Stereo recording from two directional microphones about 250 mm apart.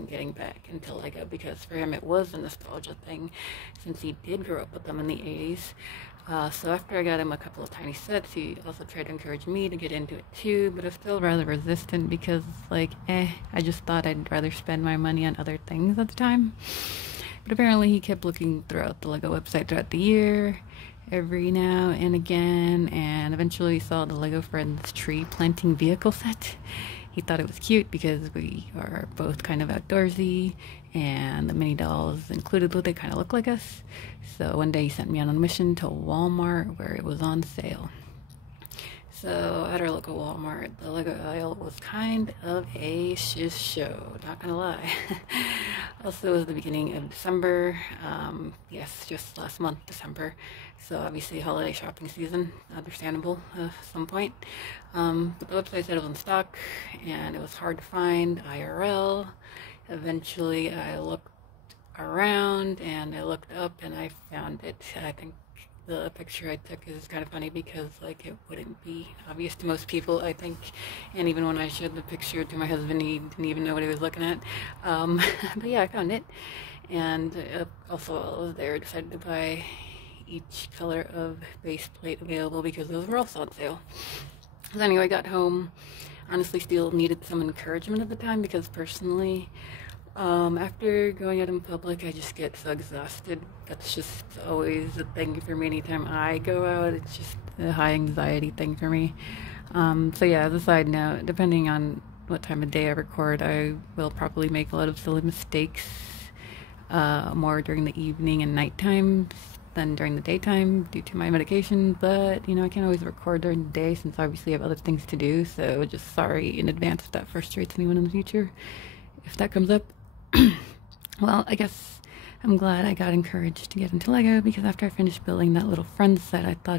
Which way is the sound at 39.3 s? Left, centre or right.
Left.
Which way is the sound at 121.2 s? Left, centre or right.
Left.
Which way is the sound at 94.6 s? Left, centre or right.
Left.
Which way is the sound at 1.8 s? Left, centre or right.
Left.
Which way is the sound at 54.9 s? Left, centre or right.
Left.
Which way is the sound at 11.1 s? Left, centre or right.
Left.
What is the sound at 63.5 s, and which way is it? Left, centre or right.
Speech, left.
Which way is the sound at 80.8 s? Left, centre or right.
Left.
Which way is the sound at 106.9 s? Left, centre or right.
Left.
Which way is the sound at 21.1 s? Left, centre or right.
Left.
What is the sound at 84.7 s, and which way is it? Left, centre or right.
Speech, left.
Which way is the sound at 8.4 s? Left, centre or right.
Left.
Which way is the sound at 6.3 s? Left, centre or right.
Left.